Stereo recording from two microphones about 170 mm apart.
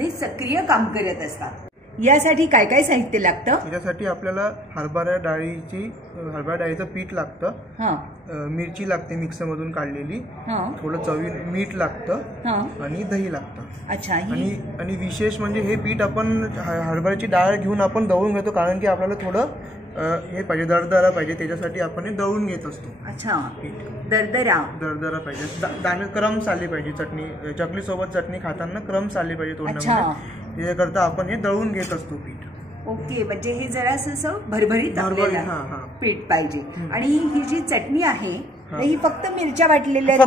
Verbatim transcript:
सक्रिय काम करत असतात। यासाठी काय काय साहित्य लागतं? यासाठी आपल्याला हरभरा डाळीची हरभरा डाळीचं पीठ लागतं, मिरची लागते मिक्सर मधून काढलेली, थोडं चवी मीठ लागतं आणि दही लागतं। अच्छा। आणि आणि विशेष म्हणजे हे पीठ आपण हरभऱ्याची डाळ घेऊन आपण दळून घेतो, कारण की आपल्याला थोडं हे पाहिजे दरदरा पाहिजे, त्याच्यासाठी आपण हे दळून घेत असतो। अच्छा, दरदरा दरदरा पाहिजे, दाणे क्रम्स आले पाहिजे, चटणी चकली सोबत चटणी खाताना क्रम्स आले पाहिजे तोंडामध्ये, त्याच्याकरता आपण हे दळून घेत असतो पीठ। ओके, म्हणजे हे जरासं भरभरीत पीठ पाहिजे। आणि ही जी चटणी आहे ही फक्त मिरच्या वाटलेल्या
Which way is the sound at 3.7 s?
5° right (ahead or behind).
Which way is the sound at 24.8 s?
Centre (ahead or behind).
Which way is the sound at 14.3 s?
Centre (ahead or behind).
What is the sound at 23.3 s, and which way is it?
A woman's voice, 20° right (ahead or behind).